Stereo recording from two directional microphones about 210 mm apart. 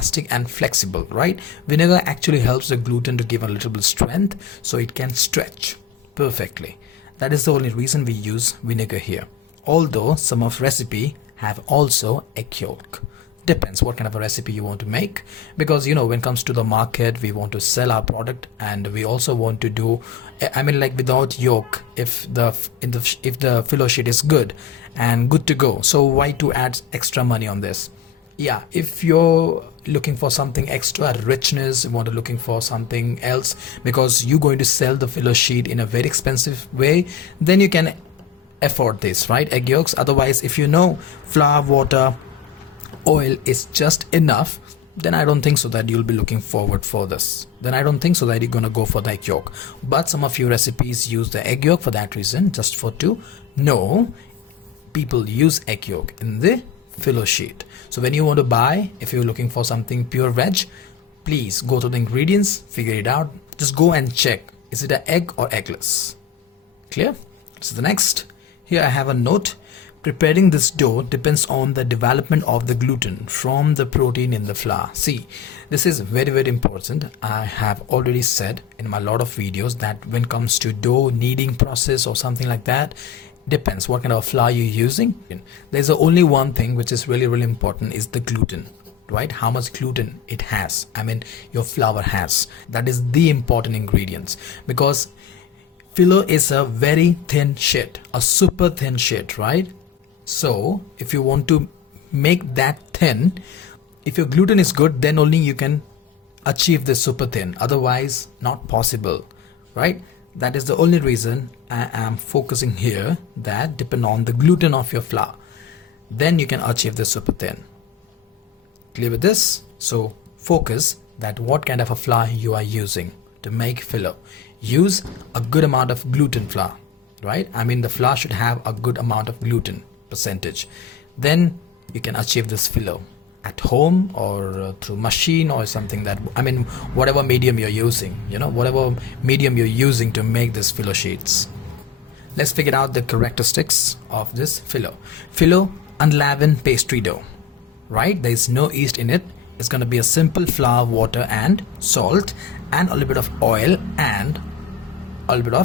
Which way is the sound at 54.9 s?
55° left (ahead or behind).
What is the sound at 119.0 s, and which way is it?
Speech, 55° left (ahead or behind).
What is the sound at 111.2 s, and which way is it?
Speech, 55° left (ahead or behind).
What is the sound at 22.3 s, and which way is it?
Speech, 50° left (ahead or behind).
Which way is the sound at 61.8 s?
50° left (ahead or behind).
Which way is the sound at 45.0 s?
50° left (ahead or behind).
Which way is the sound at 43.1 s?
55° left (ahead or behind).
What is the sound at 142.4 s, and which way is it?
Speech, 55° left (ahead or behind).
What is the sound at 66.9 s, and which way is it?
Speech, 55° left (ahead or behind).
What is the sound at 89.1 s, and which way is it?
Speech, 55° left (ahead or behind).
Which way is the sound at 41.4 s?
55° left (ahead or behind).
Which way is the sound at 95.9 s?
55° left (ahead or behind).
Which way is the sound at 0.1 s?
50° left (ahead or behind).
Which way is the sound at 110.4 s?
55° left (ahead or behind).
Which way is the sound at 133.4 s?
50° left (ahead or behind).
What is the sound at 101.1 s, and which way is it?
Speech, 55° left (ahead or behind).